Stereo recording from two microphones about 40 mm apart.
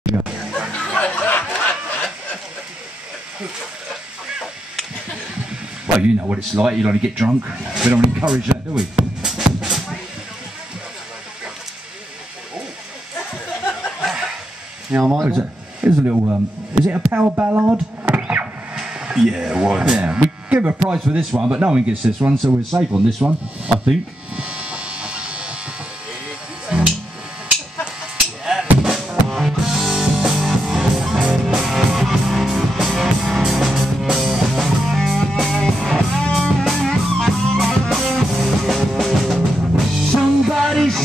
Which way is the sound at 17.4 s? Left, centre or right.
Right.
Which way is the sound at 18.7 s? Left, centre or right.
Right.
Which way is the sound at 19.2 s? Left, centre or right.
Centre.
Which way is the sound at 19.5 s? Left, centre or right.
Right.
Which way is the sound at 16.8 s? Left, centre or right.
Right.